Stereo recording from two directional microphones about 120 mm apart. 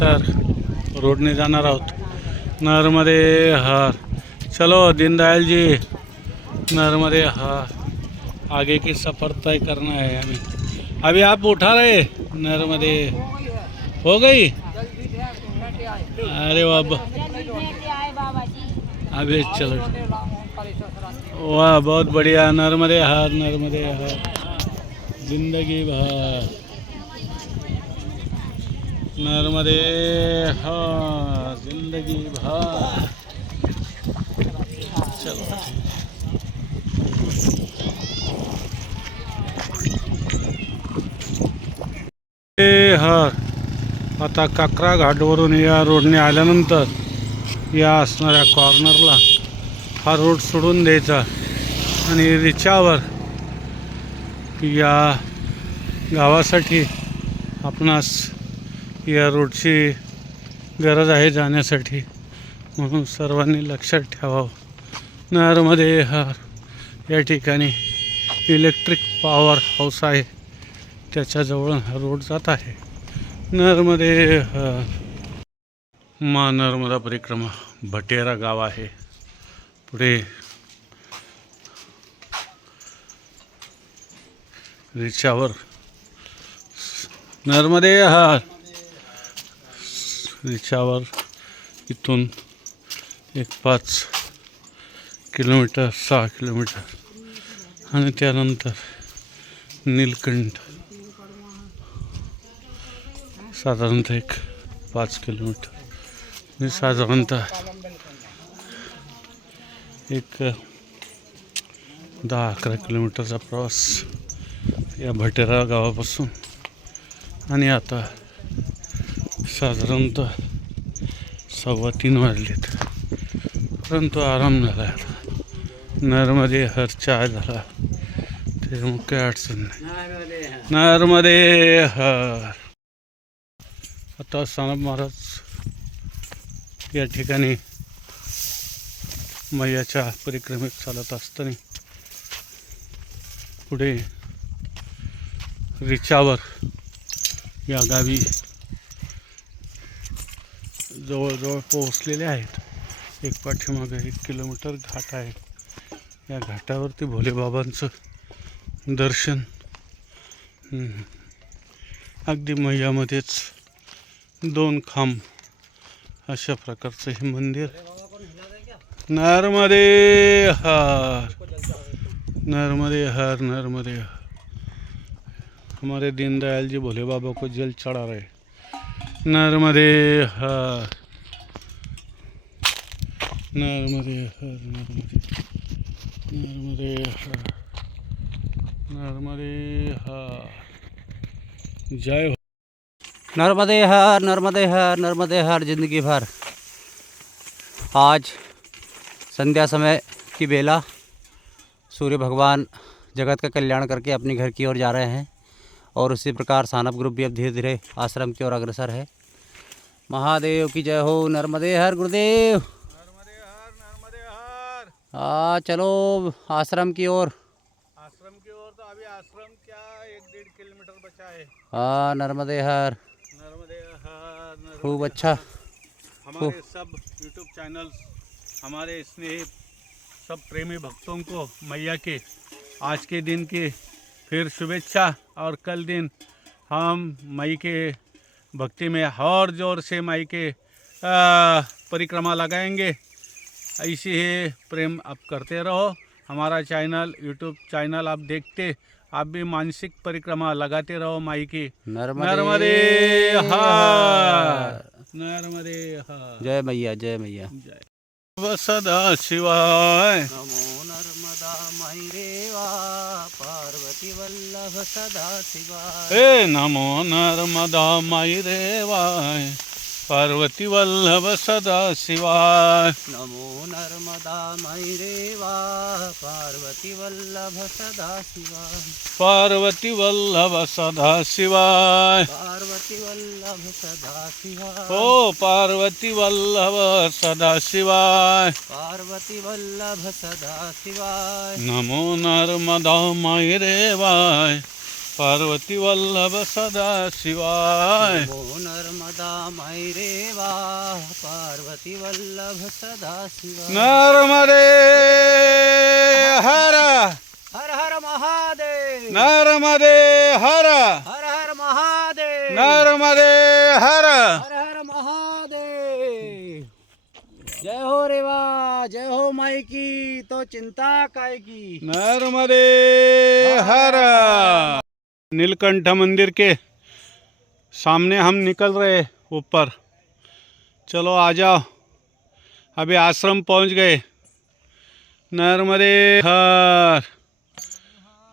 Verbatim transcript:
तर रोडने जाणार आहोत नर्मदे हर। चलो दीनदयाल जी, नर्मदे हर। आगे की सफ़र तय करना है हमें। अभी आप उठा रहे नर्मदे हो गई। अरे बाबा अभी चलो, वाह बहुत बढ़िया। नर्मदे हर, नर्मदे हर, जिंदगी भर नर्मदे हर, जिंदगी भर। चलो हर। आता काकरा घाटवरून या रोडने आल्यानंतर या असणाऱ्या कॉर्नरला हा रोड सोडून द्यायचा आणि रिचावर या गावासाठी आपणास या रोडची गरज आहे जाण्यासाठी, म्हणून सर्वांनी लक्षात ठेवावं। नर्मदे हर। या ठिकाणी इलेक्ट्रिक पॉवर हाऊस आहे, त्याच्याजवळ हा रोड जात आहे। नर्मदे हर। माँ नर्मदा परिक्रमा भटेरा गाव आहे। पुढे रिचावर नर्मदे हर, रिचावर इथून एक पाच किलोमीटर सहा किलोमीटर आणि त्यानंतर नीलकंठ साधारणतः एक पाच किलोमीटर आणि साधारणतः एक दहा अकरा किलोमीटरचा प्रवास या भटेरा गावापासून आणि आता साधारणतः सव्वा तीन वाजलेत, परंतु आराम झाला आहे। नर्मदे हर चाय झाला, त्याच्यामुळे काही अडचण नाही। नर्मदे हर। आता सानप महाराज या ठिकाणी मैयाच्या परिक्रमेत चालत असताना पुढे रिचावर या गावी जवळजवळ पोहोचलेले आहेत। एक पाठीमागे एक किलोमीटर घाट आहे। या घाटावरती भोलेबाबांचं दर्शन अगदी मैयामध्येच दोन खांब अशा प्रकारचं हे मंदिर। नर्मदे हर, नर्मदे हर, नर्मदे हर। हमारे दीनदयाल जी भोले बाबा को जल चढ़ा रहे। नर्मदे हर नर्मदे हर नर्मदे हर नर्मदे हर जय हो। नर्मदे हर नर्मदे हर नर्मदे हर जिंदगी भर। आज संध्या समय की बेला सूर्य भगवान जगत का कल्याण करके अपने घर की ओर जा रहे हैं और उसी प्रकार सानप ग्रुप भी अब धीरे धीरे आश्रम की ओर अग्रसर है। महादेव की जय हो। नर्मदे हर गुरुदेव। नर्मदे हर नर्मदे हर। हाँ चलो आश्रम की ओर। आश्रम की ओर तो अभी आश्रम क्या एक डेढ़ किलोमीटर बचा है। हाँ नर्मदे हर नर्मदे हर। खूब अच्छा। हमारे सब यूट्यूब चैनल्स, हमारे स्नेही सब प्रेमी भक्तों को मैया के आज के दिन की फिर शुभेच्छा। और कल दिन हम मई के भक्ति में और जोर से मई के परिक्रमा लगाएंगे। ऐसे ही प्रेम आप करते रहो। हमारा चैनल यूट्यूब चैनल आप देखते, आप भी मानसिक परिक्रमा लगाते रहो माई की। नर्मदे हर नर्मदे हर। जय मैया जय मैया जय। सदा शिवाय नमो नर्मदा महिरेवा पार्वती वल्लभ सदा शिवाय। हे नमो नर्मदा महिरेवाय पार्वती वल्लभ सदा शिवाय। नमो नर्मदा महिरेवा पार्वती वल्लभ सदा शिवाय। पार्वती वल्लभ सदा शिवाय। पार्वती वल्लभ सदा शिवाय। ओ पार्वती वल्लभ सदा शिवाय। पार्वती वल्लभ सदा शिवाय। नमो नर्मदा महिरेवाय पार्वती वल्लभ सदा शिवाय। नमो नर्मदा महिरेवा पार्वती वल्लभ सदा शिवाय। नर्मदे हर हर हर महादेव। नर्मदे हर हर हर महादेव। नर्मदे हर हर हर महादेव। जय हो रेवा जय हो माई की तो चिंता काय की। नर्मदे हर। नीलकंठ मंदिर के सामने हम निकल रहे ऊपर। चलो आ जाओ, अभी आश्रम पहुंच गए। नर्मदे हर।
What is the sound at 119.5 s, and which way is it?
Speech, 35° left (ahead or behind).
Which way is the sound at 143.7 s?
35° left (ahead or behind).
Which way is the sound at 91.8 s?
90° left.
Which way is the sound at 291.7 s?
60° left (ahead or behind).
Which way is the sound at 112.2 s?
40° left (ahead or behind).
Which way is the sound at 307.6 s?
25° right (ahead or behind).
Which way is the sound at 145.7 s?
30° left (ahead or behind).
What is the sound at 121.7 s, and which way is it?
Speech, 55° left (ahead or behind).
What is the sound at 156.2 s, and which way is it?
Speech, 20° left (ahead or behind).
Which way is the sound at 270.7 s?
50° left (ahead or behind).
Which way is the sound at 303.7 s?
45° left (ahead or behind).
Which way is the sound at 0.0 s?
40° left (ahead or behind).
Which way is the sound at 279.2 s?
50° left (ahead or behind).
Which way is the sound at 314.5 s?
90° right.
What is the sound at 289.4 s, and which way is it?
Speech, 25° right (ahead or behind).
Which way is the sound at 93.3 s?
50° left (ahead or behind).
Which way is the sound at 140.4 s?
20° left (ahead or behind).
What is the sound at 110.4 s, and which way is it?
Speech, 60° left (ahead or behind).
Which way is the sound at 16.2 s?
90° left.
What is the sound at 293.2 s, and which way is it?
Speech, 55° left (ahead or behind).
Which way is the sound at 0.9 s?
20° left (ahead or behind).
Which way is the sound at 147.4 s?
45° left (ahead or behind).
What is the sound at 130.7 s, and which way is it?
Speech, 15° left (ahead or behind).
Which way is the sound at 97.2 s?
35° left (ahead or behind).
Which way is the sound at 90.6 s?
50° left (ahead or behind).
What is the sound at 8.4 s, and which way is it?
A man's voice, 60° left (ahead or behind).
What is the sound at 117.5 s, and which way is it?
Speech, 35° left (ahead or behind).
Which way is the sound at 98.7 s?
40° left (ahead or behind).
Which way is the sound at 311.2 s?
20° right (ahead or behind).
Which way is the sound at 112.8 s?
45° left (ahead or behind).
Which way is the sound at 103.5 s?
35° left (ahead or behind).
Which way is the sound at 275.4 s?
40° right (ahead or behind).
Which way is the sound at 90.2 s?
30° left (ahead or behind).